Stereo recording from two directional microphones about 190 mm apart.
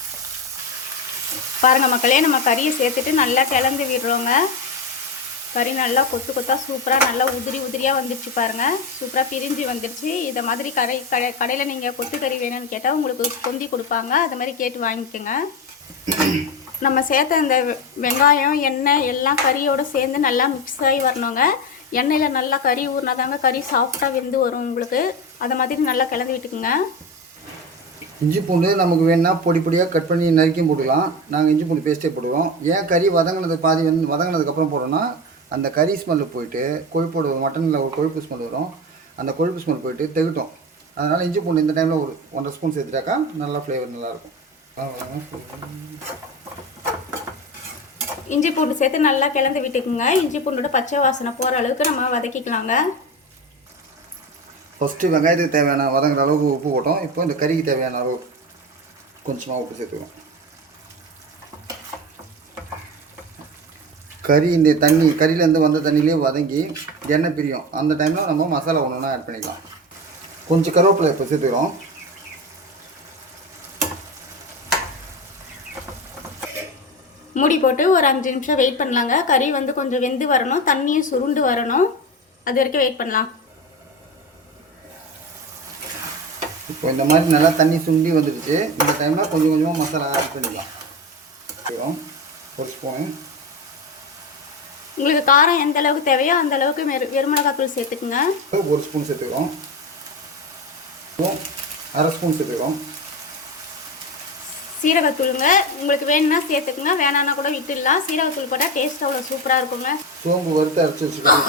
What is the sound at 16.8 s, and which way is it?
Speech, 45° left (ahead or behind).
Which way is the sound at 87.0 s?
40° right (ahead or behind).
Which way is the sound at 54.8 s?
45° right (ahead or behind).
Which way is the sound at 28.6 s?
50° right (ahead or behind).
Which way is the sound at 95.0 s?
45° left (ahead or behind).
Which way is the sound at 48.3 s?
40° left (ahead or behind).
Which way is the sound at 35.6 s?
50° right (ahead or behind).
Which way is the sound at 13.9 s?
45° left (ahead or behind).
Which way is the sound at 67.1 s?
45° right (ahead or behind).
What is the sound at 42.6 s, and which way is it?
Speech, 40° right (ahead or behind).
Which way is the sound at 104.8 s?
45° left (ahead or behind).